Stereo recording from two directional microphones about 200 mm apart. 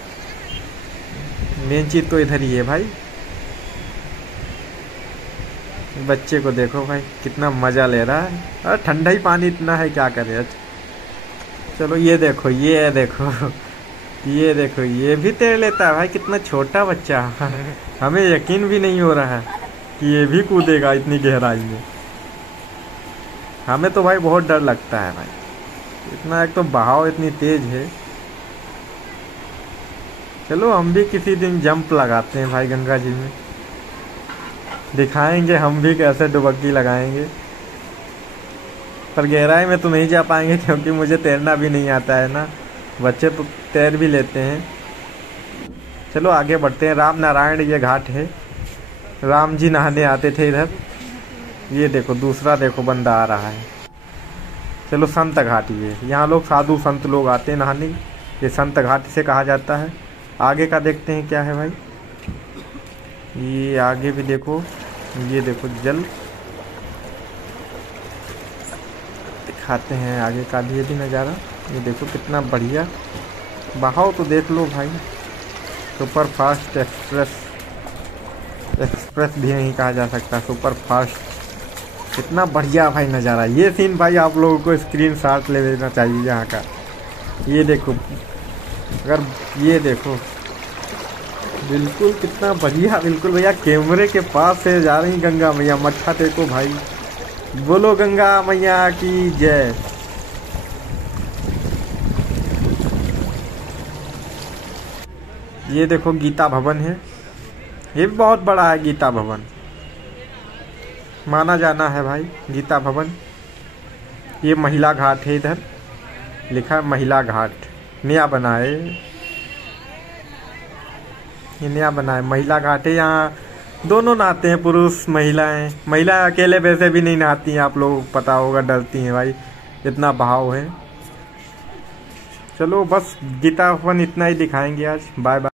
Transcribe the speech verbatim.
Main चीज तो इधर ही है भाई। बच्चे को देखो भाई कितना मजा ले रहा है। अरे ठंडा ही पानी इतना है, क्या करे। चलो ये देखो ये देखो ये देखो ये भी तैर लेता है भाई, कितना छोटा बच्चा। हमें यकीन भी नहीं हो रहा है कि ये भी कूदेगा इतनी गहराई में। हमें तो भाई बहुत डर लगता है भाई, इतना एक तो बहाव इतनी तेज है। चलो हम भी किसी दिन जंप लगाते हैं भाई गंगा जी में, दिखाएंगे हम भी कैसे डुबक्की लगाएंगे। पर गहराई में तो नहीं जा पाएंगे क्योंकि मुझे तैरना भी नहीं आता है ना। बच्चे तो तैर भी लेते हैं। चलो आगे बढ़ते हैं। राम नारायण ये घाट है, राम जी नहाने आते थे इधर। ये देखो दूसरा देखो बंदा आ रहा है। चलो संत घाट ये, यहाँ लोग साधु संत लोग आते हैं नहाने, ये संत घाट से कहा जाता है। आगे का देखते हैं क्या है भाई। ये आगे भी देखो, ये देखो जल, दिखाते हैं आगे का भी ये भी नज़ारा। ये देखो कितना बढ़िया बहाव तो देख लो भाई। सुपर फास्ट एक्सप्रेस, एक्सप्रेस भी नहीं कहा जा सकता, सुपर फास्ट। कितना बढ़िया भाई नज़ारा। ये सीन भाई आप लोगों को स्क्रीन शॉट ले लेना चाहिए यहाँ का। ये देखो, अगर ये देखो बिल्कुल कितना बढ़िया, बिल्कुल भैया कैमरे के पास से जा रही गंगा मैया। मत्था टेको भाई, बोलो गंगा मैया की जय। ये देखो गीता भवन है, ये भी बहुत बड़ा है गीता भवन, माना जाना है भाई गीता भवन। ये महिला घाट है, इधर लिखा है महिला घाट, नया बना है, ये नया बना है महिला घाट है। यहाँ दोनों नहाते हैं, पुरुष महिलाएं। महिलाएं अकेले वैसे भी नहीं नहाती हैं, आप लोगों को पता होगा, डरती हैं भाई, इतना बहाव है। चलो बस गीता भवन इतना ही दिखाएंगे आज। Bye bye.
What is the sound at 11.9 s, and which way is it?
Speech, 15° right (ahead or behind).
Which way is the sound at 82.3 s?
15° right (ahead or behind).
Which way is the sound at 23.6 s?
10° right (ahead or behind).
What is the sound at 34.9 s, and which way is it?
Speech, 15° right (ahead or behind).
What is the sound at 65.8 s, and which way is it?
A man's voice, 10° right (ahead or behind).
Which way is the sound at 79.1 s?
15° right (ahead or behind).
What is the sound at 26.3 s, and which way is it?
Speech, 10° right (ahead or behind).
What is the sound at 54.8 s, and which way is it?
A man's voice, 10° right (ahead or behind).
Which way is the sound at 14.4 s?
15° right (ahead or behind).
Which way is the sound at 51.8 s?
10° right (ahead or behind).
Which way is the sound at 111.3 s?
15° right (ahead or behind).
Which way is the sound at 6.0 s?
15° right (ahead or behind).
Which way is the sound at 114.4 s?
10° right (ahead or behind).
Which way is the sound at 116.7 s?
10° right (ahead or behind).